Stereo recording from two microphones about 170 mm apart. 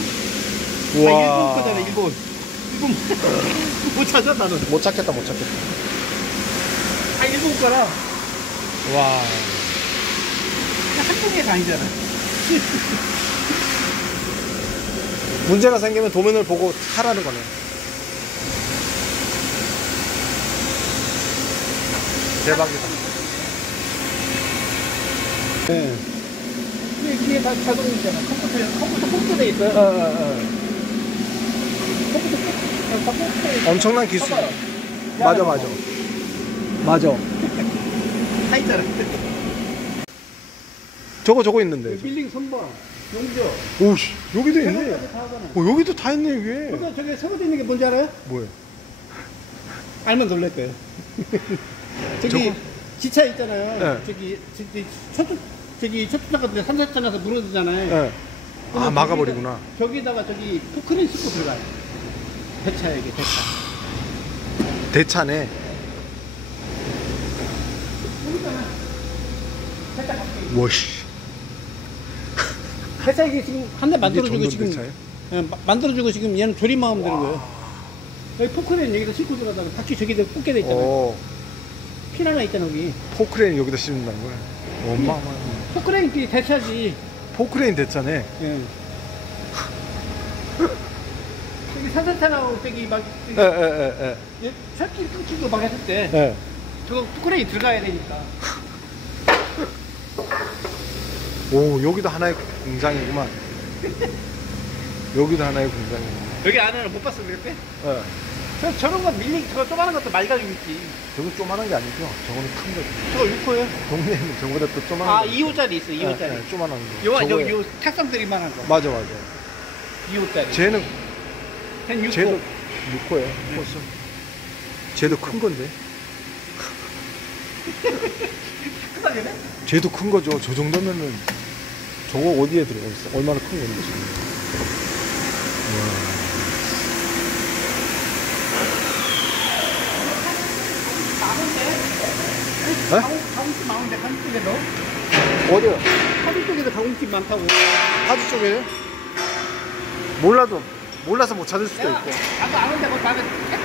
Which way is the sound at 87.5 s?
5° left (ahead or behind).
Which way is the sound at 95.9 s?
40° right (ahead or behind).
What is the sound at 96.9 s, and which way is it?
Speech, 90° right.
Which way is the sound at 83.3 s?
Centre (ahead or behind).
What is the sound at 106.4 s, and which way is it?
Speech, 60° right (ahead or behind).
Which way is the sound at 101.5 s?
10° right (ahead or behind).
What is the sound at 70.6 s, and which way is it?
Speech, 5° right (ahead or behind).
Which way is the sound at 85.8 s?
55° left (ahead or behind).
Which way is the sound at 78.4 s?
75° left (ahead or behind).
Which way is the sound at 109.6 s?
40° right (ahead or behind).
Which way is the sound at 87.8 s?
10° left (ahead or behind).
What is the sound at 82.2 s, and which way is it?
Speech, 55° left (ahead or behind).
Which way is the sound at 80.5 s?
60° left (ahead or behind).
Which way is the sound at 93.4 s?
5° right (ahead or behind).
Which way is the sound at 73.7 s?
30° left (ahead or behind).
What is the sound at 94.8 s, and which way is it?
Speech, 40° left (ahead or behind).